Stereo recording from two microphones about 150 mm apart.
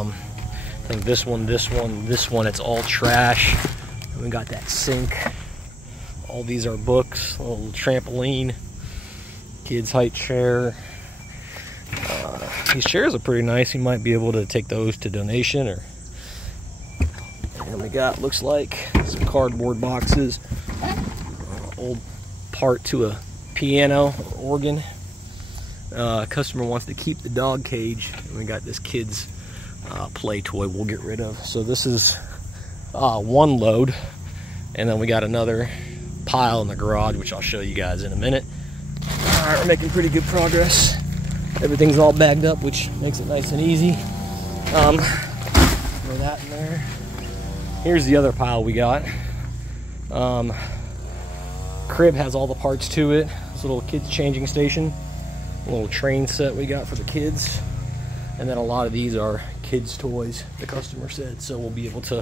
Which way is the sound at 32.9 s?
10° left (ahead or behind).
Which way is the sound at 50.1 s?
10° right (ahead or behind).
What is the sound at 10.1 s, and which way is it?
Speech, 10° left (ahead or behind).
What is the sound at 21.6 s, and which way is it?
Wild animals, 10° right (ahead or behind).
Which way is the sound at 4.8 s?
20° right (ahead or behind).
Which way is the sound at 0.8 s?
5° right (ahead or behind).